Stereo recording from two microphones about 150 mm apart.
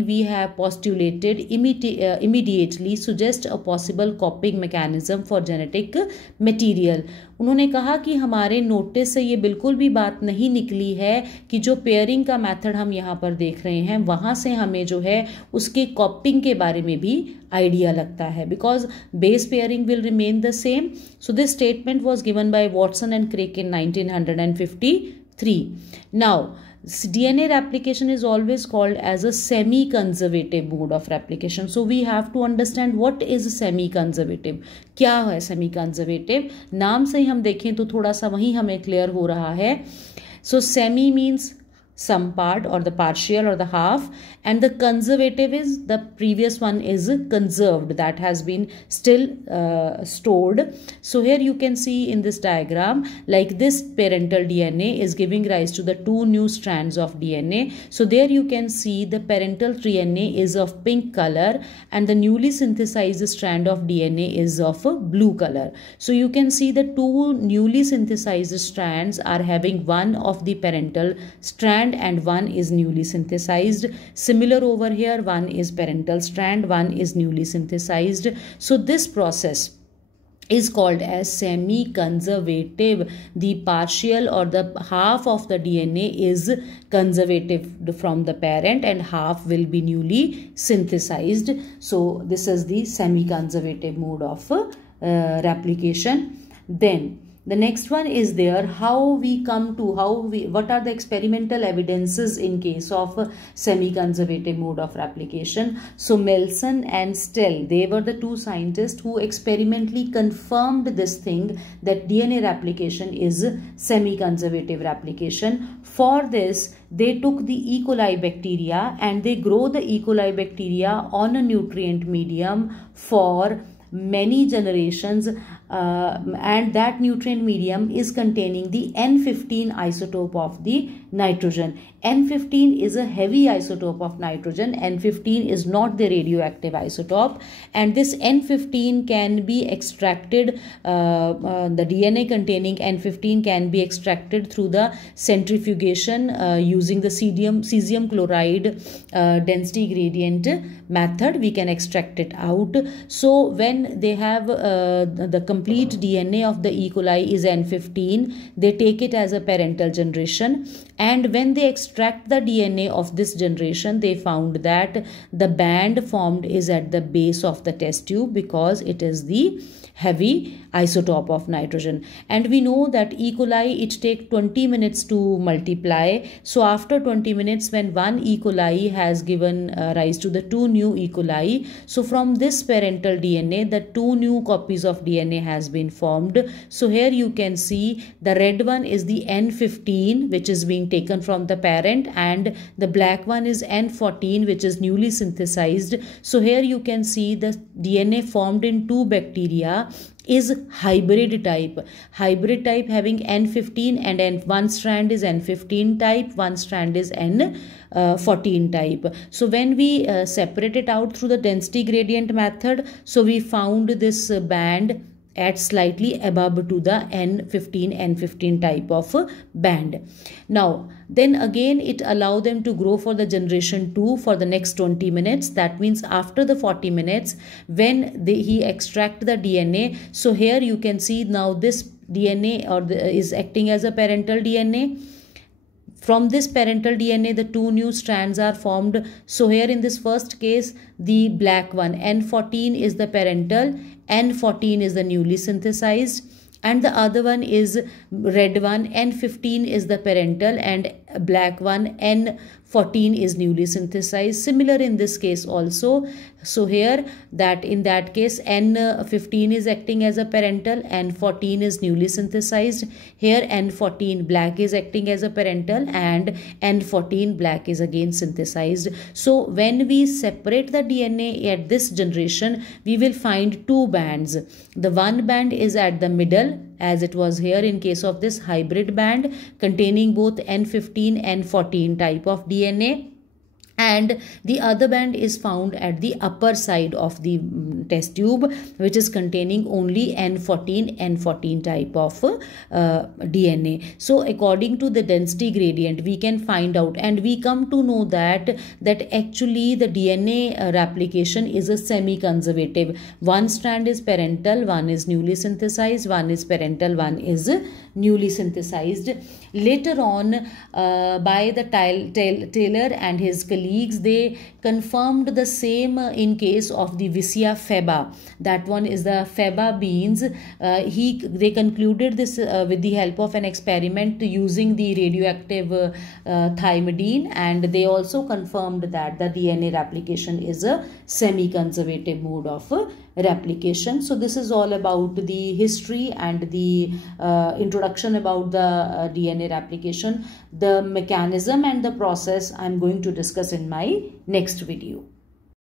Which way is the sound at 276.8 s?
50° left (ahead or behind).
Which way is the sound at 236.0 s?
50° left (ahead or behind).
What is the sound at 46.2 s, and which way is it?
A woman's voice, 40° left (ahead or behind).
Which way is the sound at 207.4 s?
45° left (ahead or behind).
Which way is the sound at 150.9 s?
45° left (ahead or behind).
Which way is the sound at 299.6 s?
45° left (ahead or behind).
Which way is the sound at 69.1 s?
45° left (ahead or behind).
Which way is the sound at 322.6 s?
45° left (ahead or behind).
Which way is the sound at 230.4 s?
50° left (ahead or behind).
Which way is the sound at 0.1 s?
45° left (ahead or behind).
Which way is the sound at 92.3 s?
20° left (ahead or behind).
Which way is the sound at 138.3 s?
35° left (ahead or behind).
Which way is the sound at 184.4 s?
45° left (ahead or behind).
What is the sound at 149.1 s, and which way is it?
A woman's voice, 65° left (ahead or behind).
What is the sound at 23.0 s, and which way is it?
A woman's voice, 40° left (ahead or behind).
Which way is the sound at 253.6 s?
55° left (ahead or behind).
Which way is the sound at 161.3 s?
40° left (ahead or behind).